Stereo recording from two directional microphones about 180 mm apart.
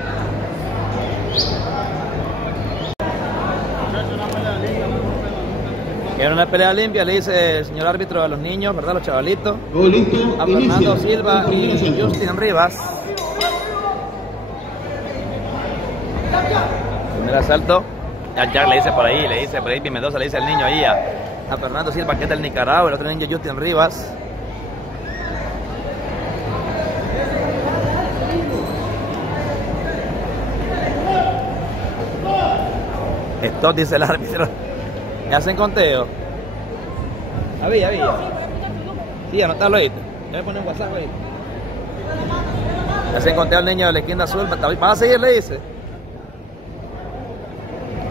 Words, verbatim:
Era una pelea limpia, le dice el señor árbitro a los niños, ¿verdad? Los chavalitos. A Fernando Silva y Justin Rivas. Primer asalto. Al Jack le dice por ahí, le dice por ahí, Mendoza le dice al niño ahí a, a Fernando Silva, que es del Nicaragua, el otro niño Justin Rivas. Esto dice el árbitro. ¿Me hacen conteo? Había, había. Sí, anotalo ahí. Yo voy a poner un WhatsApp ahí. ¿Me hacen conteo al niño de la esquina azul? ¿Vas a seguir? Le dice.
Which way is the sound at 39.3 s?
35° right (ahead or behind).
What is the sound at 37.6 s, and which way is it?
A man's voice, 40° right (ahead or behind).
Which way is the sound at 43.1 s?
20° right (ahead or behind).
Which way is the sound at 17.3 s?
15° left (ahead or behind).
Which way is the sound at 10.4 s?
20° right (ahead or behind).